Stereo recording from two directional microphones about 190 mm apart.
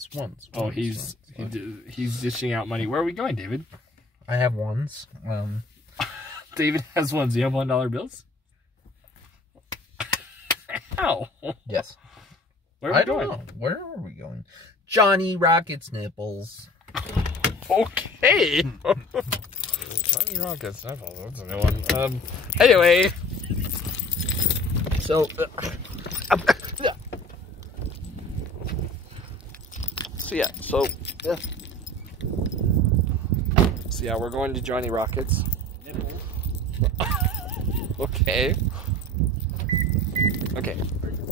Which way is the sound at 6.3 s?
20° right (ahead or behind).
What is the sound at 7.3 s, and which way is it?
Speech, centre (ahead or behind).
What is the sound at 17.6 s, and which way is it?
Speech, 5° right (ahead or behind).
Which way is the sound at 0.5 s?
5° right (ahead or behind).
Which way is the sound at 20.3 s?
Centre (ahead or behind).